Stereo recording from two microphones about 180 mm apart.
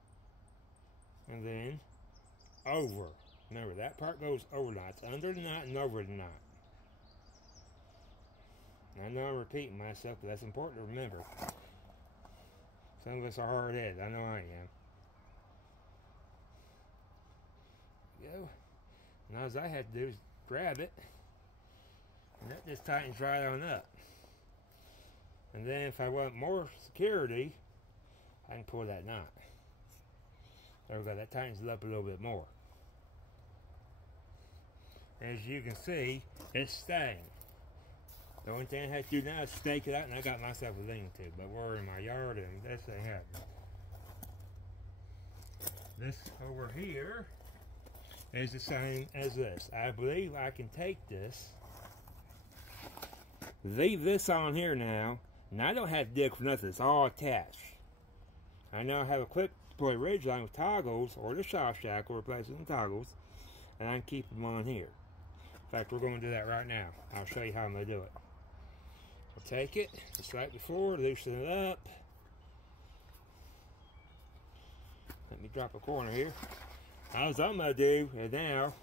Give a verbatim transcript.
and then over. Remember, that part goes over the knot. It's under the knot and over the knot. I know I'm repeating myself, but that's important to remember. Some of us are hard-headed. I know I am. Go. Now, all I have to do is grab it, and that just tightens right on up. And then, if I want more security, I can pull that knot. There we go. That tightens it up a little bit more. As you can see, it's staying. The only thing I have to do now is stake it out, and I got myself a lean-to, but we're in my yard, and this ain't happening. This over here is the same as this. I believe I can take this, leave this on here now, and I don't have to dig for nothing. It's all attached. I now have a quick deploy ridge line with toggles, or the shop shackle replacing the toggles, and I can keep them on here. In fact, we're going to do that right now. I'll show you how I'm going to do it. I'll take it, just like before, loosen it up. Let me drop a corner here. All I'm going to do is now,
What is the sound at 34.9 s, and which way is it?
Speech, 55° left (ahead or behind).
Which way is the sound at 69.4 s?
45° left (ahead or behind).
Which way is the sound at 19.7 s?
55° left (ahead or behind).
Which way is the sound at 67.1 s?
45° left (ahead or behind).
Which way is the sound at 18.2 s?
50° left (ahead or behind).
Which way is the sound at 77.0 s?
45° left (ahead or behind).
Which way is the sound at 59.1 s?
40° left (ahead or behind).